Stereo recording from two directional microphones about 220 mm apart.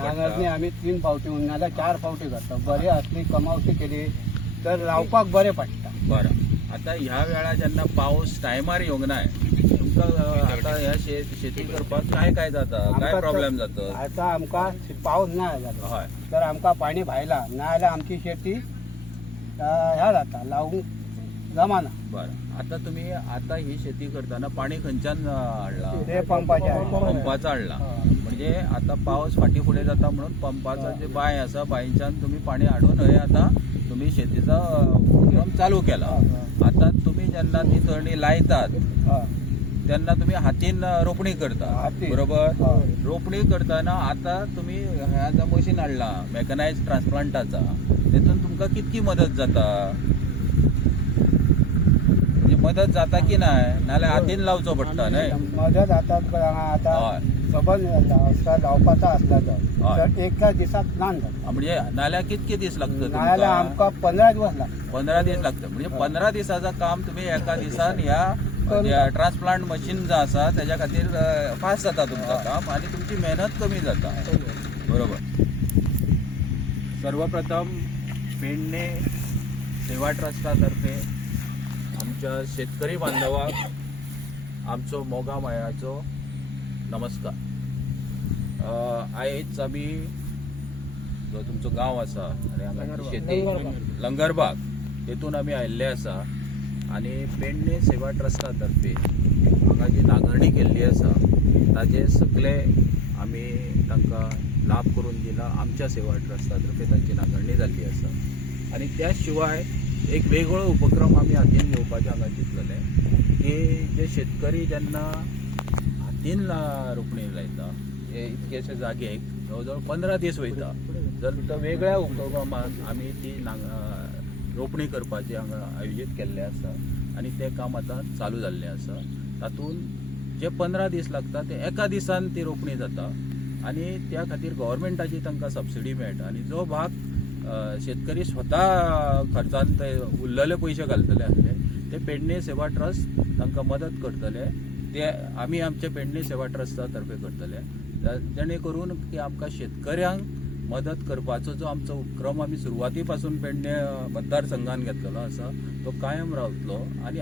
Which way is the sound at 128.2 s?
Centre (ahead or behind).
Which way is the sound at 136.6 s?
Centre (ahead or behind).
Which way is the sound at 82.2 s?
Centre (ahead or behind).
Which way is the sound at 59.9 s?
15° left (ahead or behind).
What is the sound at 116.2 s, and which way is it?
Speech, centre (ahead or behind).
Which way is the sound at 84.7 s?
Centre (ahead or behind).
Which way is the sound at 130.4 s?
Centre (ahead or behind).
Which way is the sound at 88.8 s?
Centre (ahead or behind).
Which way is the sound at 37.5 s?
Centre (ahead or behind).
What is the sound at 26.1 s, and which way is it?
Speech, 10° left (ahead or behind).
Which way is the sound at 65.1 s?
Centre (ahead or behind).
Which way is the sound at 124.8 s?
5° right (ahead or behind).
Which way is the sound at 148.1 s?
5° right (ahead or behind).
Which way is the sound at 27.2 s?
5° right (ahead or behind).